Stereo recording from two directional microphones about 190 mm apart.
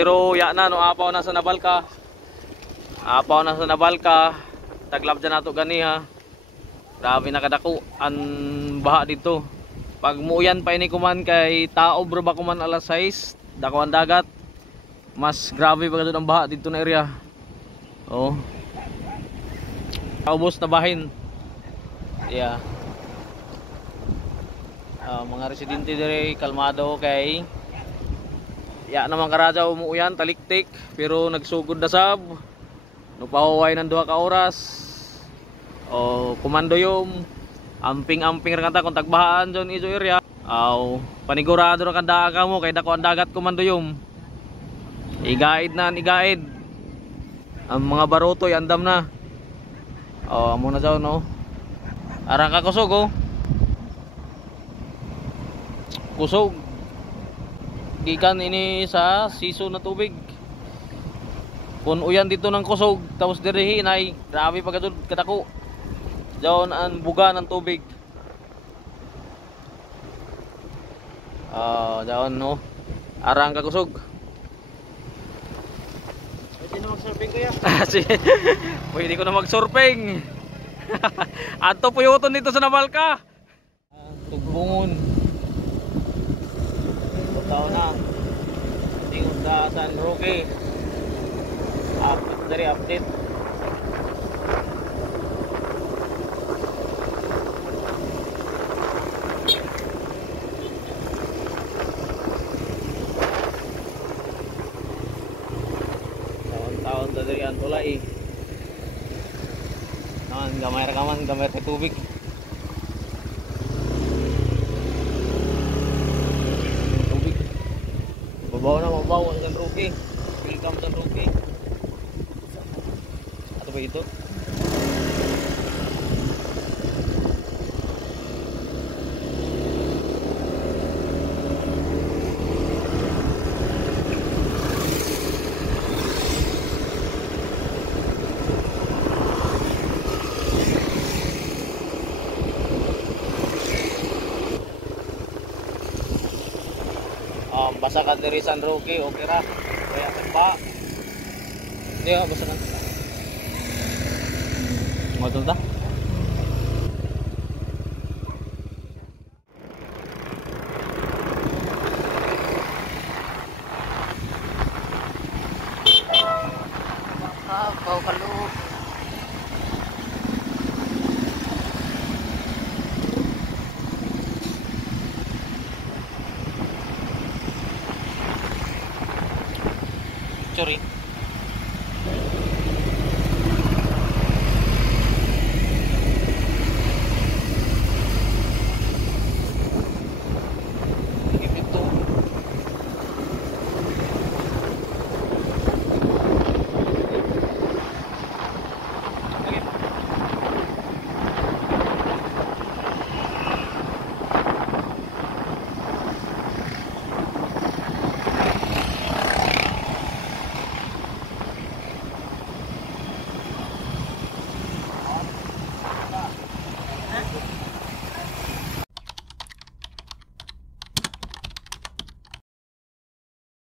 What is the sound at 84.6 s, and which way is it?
Speech, 65° right (ahead or behind).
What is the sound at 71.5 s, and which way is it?
A man's voice, 15° right (ahead or behind).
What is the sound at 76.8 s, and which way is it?
Speech, 30° left (ahead or behind).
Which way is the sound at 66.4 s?
5° right (ahead or behind).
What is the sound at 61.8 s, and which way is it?
Speech, 5° right (ahead or behind).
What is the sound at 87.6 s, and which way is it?
Boat, 50° right (ahead or behind).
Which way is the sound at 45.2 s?
5° right (ahead or behind).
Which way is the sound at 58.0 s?
Centre (ahead or behind).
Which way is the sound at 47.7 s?
10° right (ahead or behind).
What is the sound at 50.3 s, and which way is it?
Speech, 10° right (ahead or behind).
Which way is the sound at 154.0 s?
65° right (ahead or behind).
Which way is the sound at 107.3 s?
5° right (ahead or behind).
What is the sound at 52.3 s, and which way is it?
Speech, 5° right (ahead or behind).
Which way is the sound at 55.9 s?
Centre (ahead or behind).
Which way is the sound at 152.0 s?
55° right (ahead or behind).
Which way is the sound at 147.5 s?
50° right (ahead or behind).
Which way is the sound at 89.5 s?
55° right (ahead or behind).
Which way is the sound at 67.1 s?
5° right (ahead or behind).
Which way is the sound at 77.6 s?
10° right (ahead or behind).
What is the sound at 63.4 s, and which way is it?
Speech, 5° right (ahead or behind).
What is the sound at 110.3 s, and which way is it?
Vehicle, 40° right (ahead or behind).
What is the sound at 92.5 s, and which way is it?
Speech, 60° right (ahead or behind).